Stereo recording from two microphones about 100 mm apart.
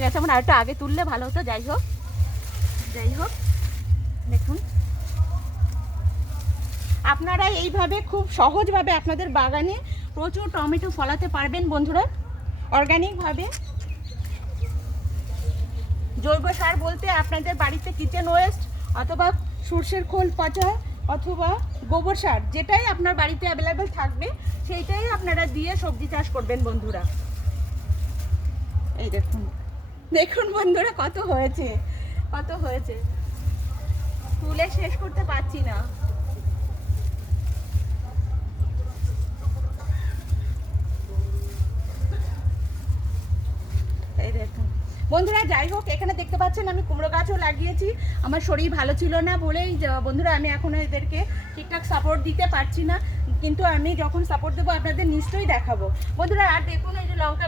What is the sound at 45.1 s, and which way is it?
A woman's voice, 40° right (ahead or behind).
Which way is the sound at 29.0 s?
35° right (ahead or behind).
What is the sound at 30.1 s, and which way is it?
A woman's voice, 65° right (ahead or behind).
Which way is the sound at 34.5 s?
10° right (ahead or behind).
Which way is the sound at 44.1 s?
35° right (ahead or behind).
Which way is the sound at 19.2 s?
40° right (ahead or behind).